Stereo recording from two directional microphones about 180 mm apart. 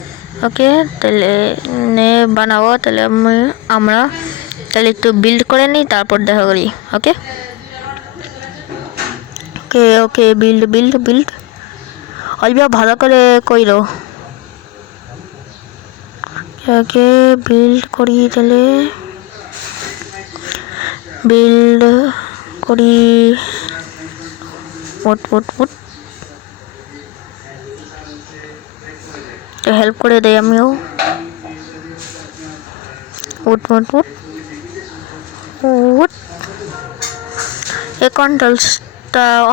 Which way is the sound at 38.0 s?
35° left (ahead or behind).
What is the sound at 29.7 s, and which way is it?
Speech, 30° left (ahead or behind).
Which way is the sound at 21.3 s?
30° left (ahead or behind).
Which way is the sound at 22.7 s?
30° left (ahead or behind).